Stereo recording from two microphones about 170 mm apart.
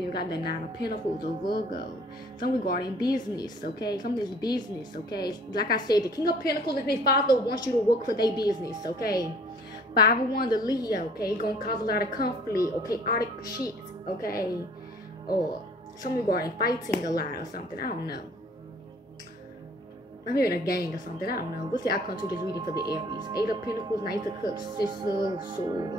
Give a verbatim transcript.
You got the Nine of Pentacles or Virgo. Some regarding business, okay? Some of this business, okay? Like I said, the King of Pentacles and his father wants you to work for their business, okay? Five of Wands, the Leo, okay? It's going to cause a lot of conflict, okay? Arctic shit, okay? Or some regarding fighting a lot or something. I don't know. I'm hearing a gang or something. I don't know. What's the outcome to this reading for the Aries? Eight of Pentacles, Knight of Cups, Six of Swords.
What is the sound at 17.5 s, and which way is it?
Speech, 65° left (ahead or behind).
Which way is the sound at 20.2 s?
65° left (ahead or behind).